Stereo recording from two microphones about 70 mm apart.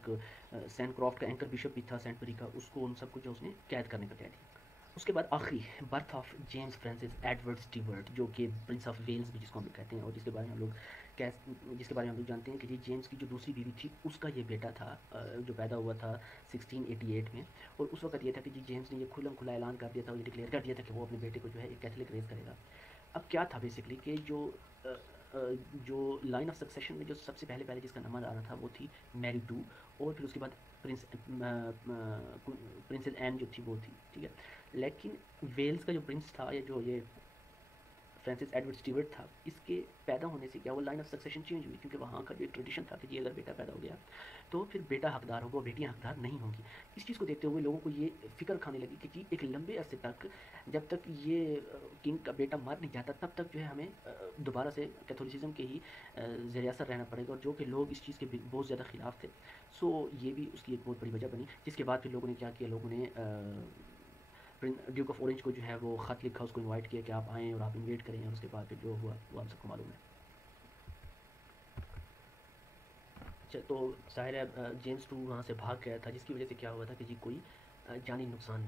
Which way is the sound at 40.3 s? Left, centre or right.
Centre.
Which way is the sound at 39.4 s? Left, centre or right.
Centre.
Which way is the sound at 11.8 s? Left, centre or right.
Centre.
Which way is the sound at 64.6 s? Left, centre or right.
Centre.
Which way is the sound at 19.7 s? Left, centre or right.
Centre.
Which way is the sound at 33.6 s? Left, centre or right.
Centre.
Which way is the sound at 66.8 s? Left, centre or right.
Centre.